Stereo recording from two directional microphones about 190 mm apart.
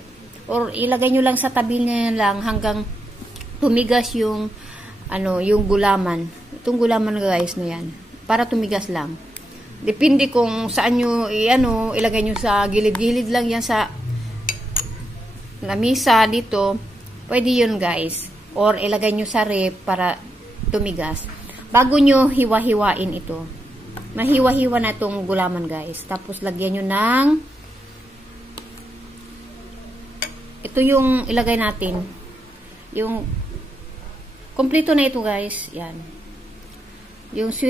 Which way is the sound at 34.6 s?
5° right (ahead or behind).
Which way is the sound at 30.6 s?
10° right (ahead or behind).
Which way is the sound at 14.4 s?
45° left (ahead or behind).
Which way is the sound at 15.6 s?
5° right (ahead or behind).